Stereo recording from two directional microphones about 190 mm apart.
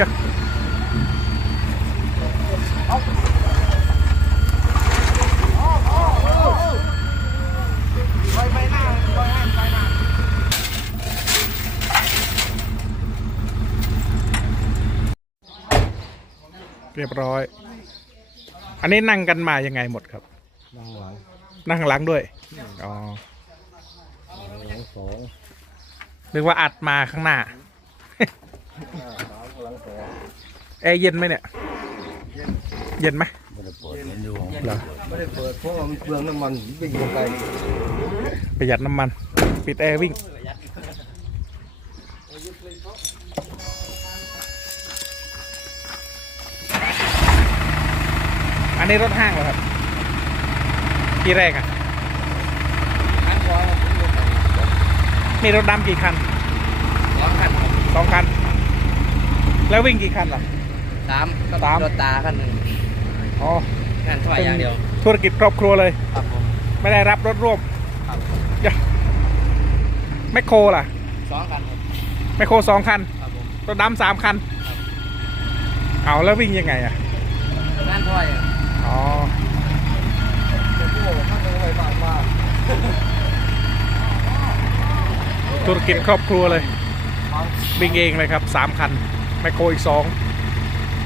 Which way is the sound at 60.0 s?
15° right (ahead or behind).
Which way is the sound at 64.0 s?
65° right (ahead or behind).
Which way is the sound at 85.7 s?
5° right (ahead or behind).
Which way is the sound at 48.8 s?
10° right (ahead or behind).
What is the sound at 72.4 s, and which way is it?
Speech, 10° right (ahead or behind).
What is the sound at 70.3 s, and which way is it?
Speech, 10° right (ahead or behind).